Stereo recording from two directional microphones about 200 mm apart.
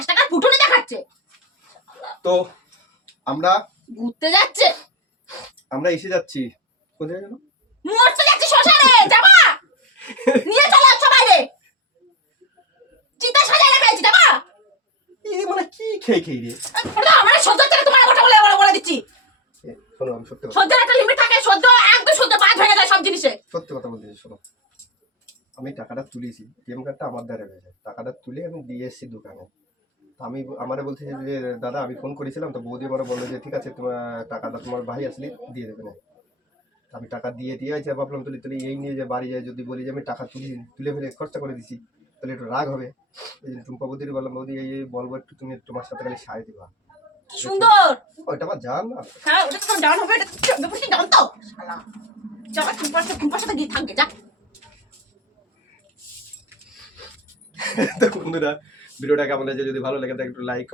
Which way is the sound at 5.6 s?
15° left (ahead or behind).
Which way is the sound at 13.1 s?
15° left (ahead or behind).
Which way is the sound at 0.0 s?
15° left (ahead or behind).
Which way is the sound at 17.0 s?
15° left (ahead or behind).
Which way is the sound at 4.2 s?
20° left (ahead or behind).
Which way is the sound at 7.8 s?
15° left (ahead or behind).